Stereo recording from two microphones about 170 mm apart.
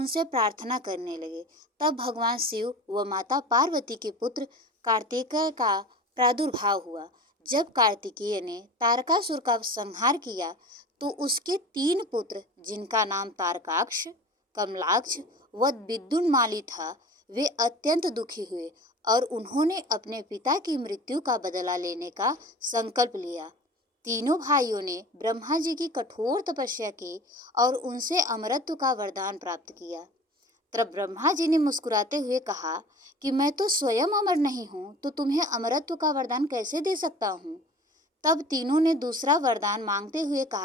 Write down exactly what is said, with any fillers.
उनसे प्रार्थना करने लगे। तब भगवान शिव व माता पार्वती के पुत्र कार्तिकेय का प्रादुर्भाव हुआ। जब कार्तिकेय ने तारकासुर का संहार किया तो उसके तीन पुत्र, जिनका नाम तारकाक्ष, कमलाक्ष व विद्युन्माली था, वे अत्यंत दुखी हुए और उन्होंने अपने पिता की मृत्यु का बदला लेने का संकल्प लिया। तीनों भाइयों ने ब्रह्मा जी की कठोर तपस्या की और उनसे अमरत्व का वरदान प्राप्त किया। तब ब्रह्मा जी ने मुस्कुराते हुए कहा कि मैं तो स्वयं अमर नहीं हूँ, तो तुम्हें अमरत्व का वरदान कैसे दे सकता हूँ। तब तीनों ने दूसरा वरदान मांगते हुए कहा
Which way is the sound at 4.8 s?
25° right (ahead or behind).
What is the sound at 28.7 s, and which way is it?
A woman's voice, 25° right (ahead or behind).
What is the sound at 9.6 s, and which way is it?
Speech, 55° right (ahead or behind).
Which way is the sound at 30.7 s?
20° right (ahead or behind).